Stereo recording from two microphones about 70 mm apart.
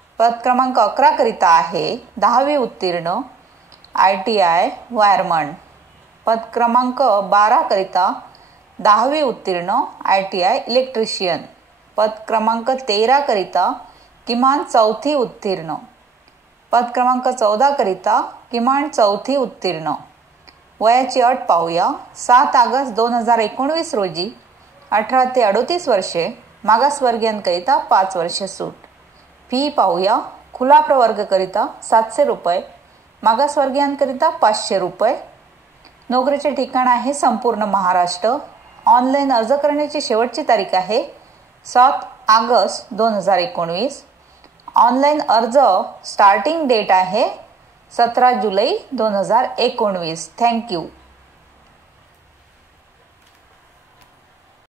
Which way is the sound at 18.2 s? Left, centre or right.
Right.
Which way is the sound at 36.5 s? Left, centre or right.
Right.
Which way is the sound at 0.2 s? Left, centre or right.
Right.